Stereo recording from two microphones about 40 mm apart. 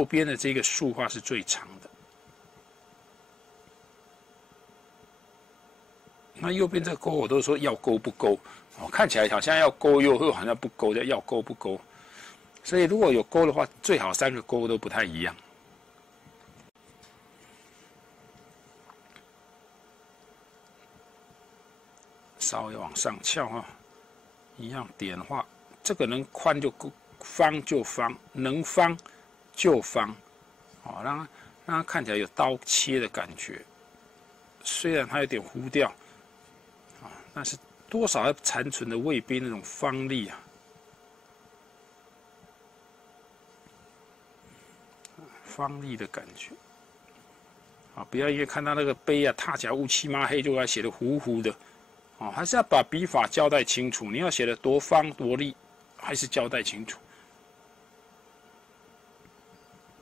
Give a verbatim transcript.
右边的这个竖画是最长的。那右边这个勾，我都说要勾不勾，哦，看起来好像要勾，又又好像不勾，要勾不勾。所以如果有勾的话，最好三个勾都不太一样。稍微往上翘哈，一样点画，这个能宽就方就方，能方就方，哦，让它让它看起来有刀切的感觉。虽然它有点糊掉，啊，但是多少还残存的魏碑那种方力啊。方力的感觉，啊，不要因为看到那个碑啊，踏甲乌漆抹黑，就给它写的糊糊的。哦，还是要把笔法交代清楚。你要写的多方多利，还是交代清楚。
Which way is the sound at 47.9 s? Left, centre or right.
Centre.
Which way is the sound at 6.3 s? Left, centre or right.
Centre.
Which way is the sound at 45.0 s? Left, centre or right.
Centre.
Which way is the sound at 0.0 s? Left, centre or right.
Centre.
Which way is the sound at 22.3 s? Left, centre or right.
Centre.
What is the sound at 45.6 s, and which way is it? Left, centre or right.
Speech, centre.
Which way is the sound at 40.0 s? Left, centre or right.
Centre.